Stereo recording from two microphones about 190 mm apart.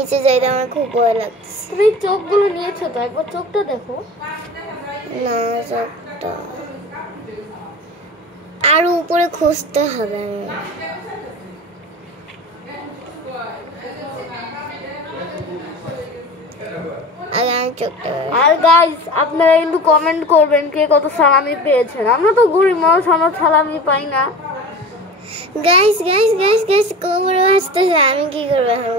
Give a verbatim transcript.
নিচে যাইতে আমার খুব ভয় লাগছে। তুমি চোখগুলো নিয়েছো তো, একবার চোখটা দেখো না। চোখটা আর উপরে খুঁজতে হবে। আর গাইস আপনারা কিন্তু কমেন্ট করবেন কে কত সালামি পেয়েছেন। আমরা তো গরিব মানুষ, আমরা সালামি পাই না। গাইস গাইস গাইস গাইস কোমরে আসতেছে, আমি কি করব?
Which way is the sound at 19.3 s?
10° left (ahead or behind).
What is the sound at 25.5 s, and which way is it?
A child's voice, 30° right (ahead or behind).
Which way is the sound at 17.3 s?
30° right (ahead or behind).